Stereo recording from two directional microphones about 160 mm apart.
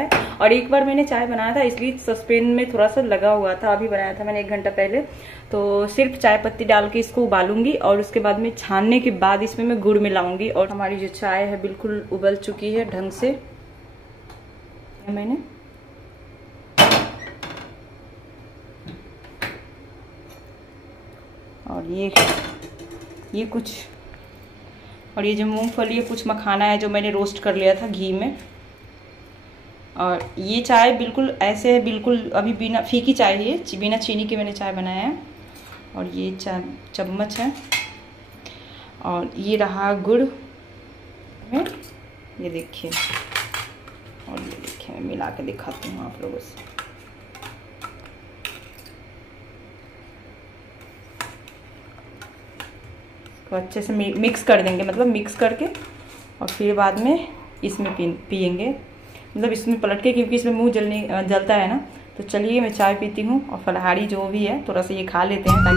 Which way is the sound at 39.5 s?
Centre (ahead or behind).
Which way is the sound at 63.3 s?
5° right (ahead or behind).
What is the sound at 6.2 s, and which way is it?
A woman's voice, 5° right (ahead or behind).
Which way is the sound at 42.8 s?
15° right (ahead or behind).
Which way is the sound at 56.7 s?
Centre (ahead or behind).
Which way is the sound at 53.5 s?
10° right (ahead or behind).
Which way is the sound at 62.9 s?
10° left (ahead or behind).